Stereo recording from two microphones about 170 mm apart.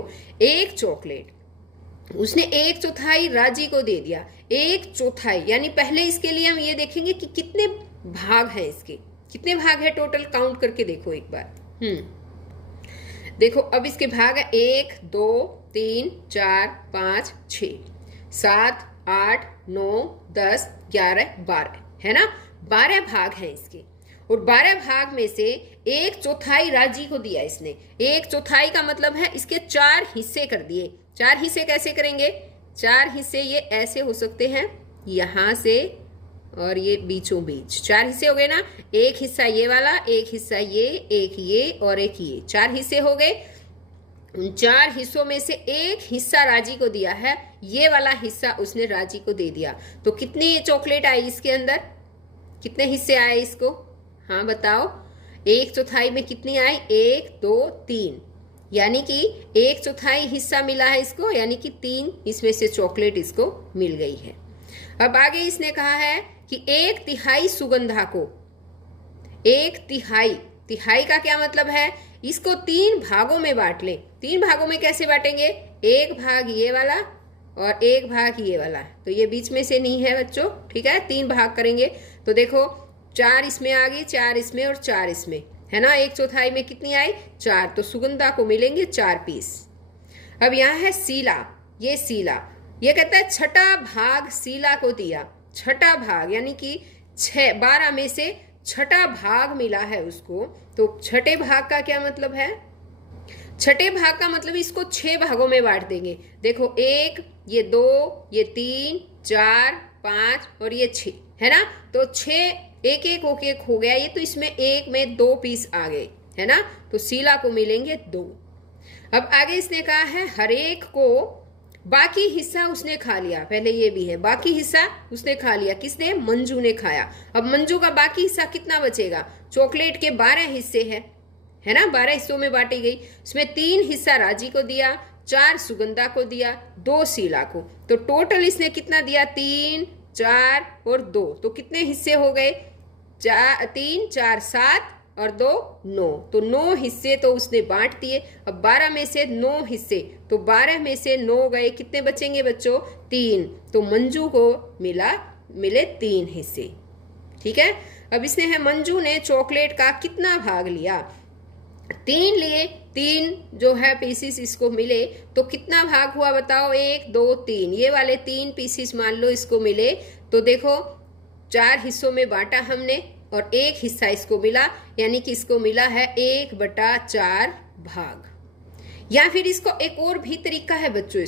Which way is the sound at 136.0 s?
65° left (ahead or behind).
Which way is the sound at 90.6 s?
65° left (ahead or behind).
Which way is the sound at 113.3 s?
60° left (ahead or behind).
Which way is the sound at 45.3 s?
65° left (ahead or behind).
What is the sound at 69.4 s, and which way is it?
A woman's voice, 65° left (ahead or behind).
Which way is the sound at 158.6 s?
60° left (ahead or behind).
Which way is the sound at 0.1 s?
65° left (ahead or behind).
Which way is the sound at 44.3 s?
55° left (ahead or behind).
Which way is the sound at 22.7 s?
65° left (ahead or behind).